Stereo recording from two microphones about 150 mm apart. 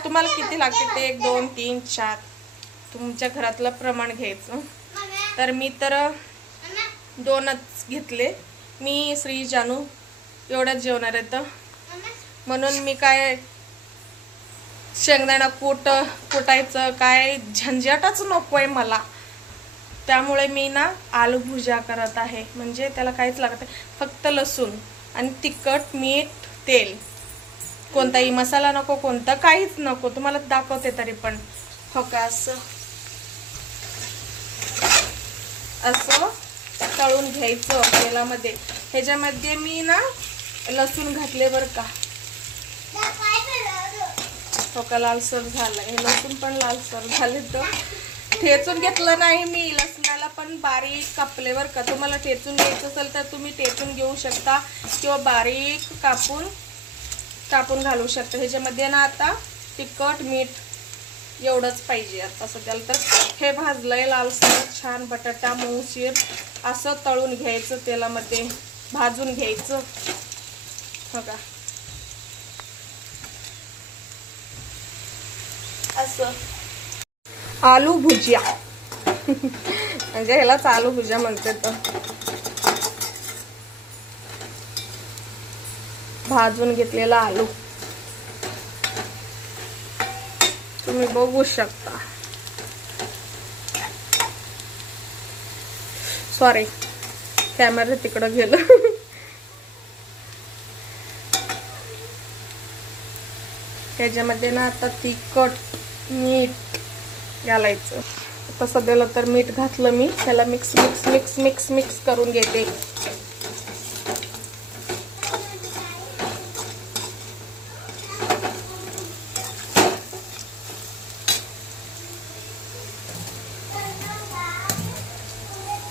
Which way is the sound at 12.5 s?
5° left (ahead or behind).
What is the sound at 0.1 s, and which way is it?
A child's voice, centre (ahead or behind).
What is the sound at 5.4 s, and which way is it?
A child's voice, 5° left (ahead or behind).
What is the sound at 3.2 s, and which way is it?
A child's voice, 5° left (ahead or behind).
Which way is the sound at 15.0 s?
Centre (ahead or behind).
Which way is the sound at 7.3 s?
5° left (ahead or behind).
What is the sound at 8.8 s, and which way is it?
A child's voice, 5° left (ahead or behind).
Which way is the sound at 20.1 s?
5° left (ahead or behind).